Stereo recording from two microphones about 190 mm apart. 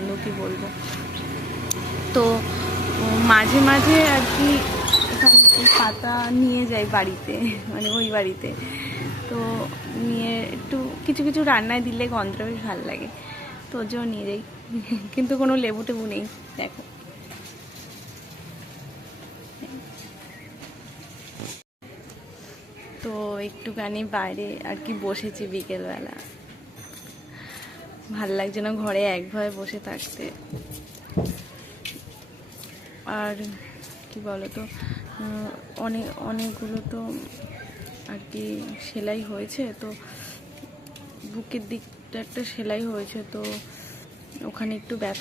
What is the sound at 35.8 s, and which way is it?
Speech, 10° left (ahead or behind).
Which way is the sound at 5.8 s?
20° left (ahead or behind).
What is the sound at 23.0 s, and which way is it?
A woman's voice, centre (ahead or behind).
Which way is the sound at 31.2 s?
45° left (ahead or behind).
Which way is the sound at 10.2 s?
10° left (ahead or behind).